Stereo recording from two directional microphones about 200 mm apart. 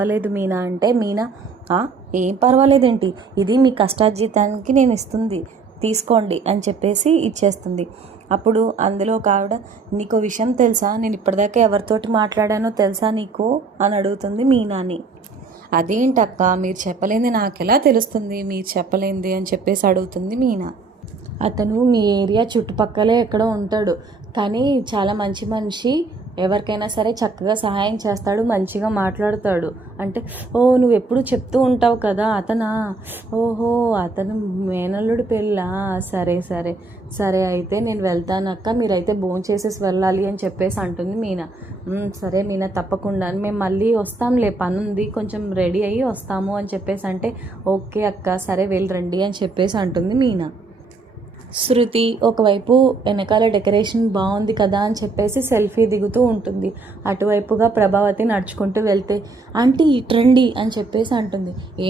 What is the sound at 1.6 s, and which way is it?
A woman's voice, 30° right (ahead or behind).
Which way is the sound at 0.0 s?
10° right (ahead or behind).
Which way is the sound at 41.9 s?
10° right (ahead or behind).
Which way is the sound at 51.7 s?
30° right (ahead or behind).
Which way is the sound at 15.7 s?
45° right (ahead or behind).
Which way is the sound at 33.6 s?
10° left (ahead or behind).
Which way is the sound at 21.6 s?
20° right (ahead or behind).